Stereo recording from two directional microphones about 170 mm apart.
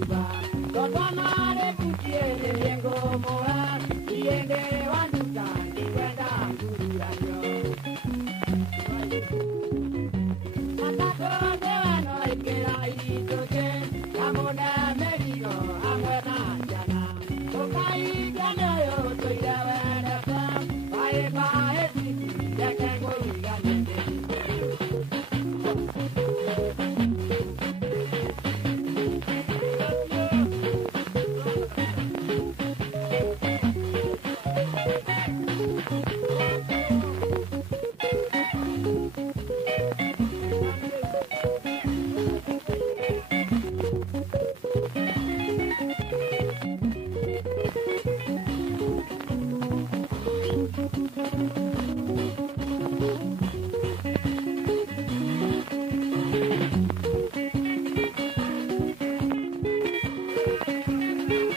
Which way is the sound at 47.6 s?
35° right (ahead or behind).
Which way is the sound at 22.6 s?
35° right (ahead or behind).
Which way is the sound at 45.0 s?
30° right (ahead or behind).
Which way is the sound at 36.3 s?
35° right (ahead or behind).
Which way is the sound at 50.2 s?
30° right (ahead or behind).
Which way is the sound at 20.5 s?
35° right (ahead or behind).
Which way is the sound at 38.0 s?
30° right (ahead or behind).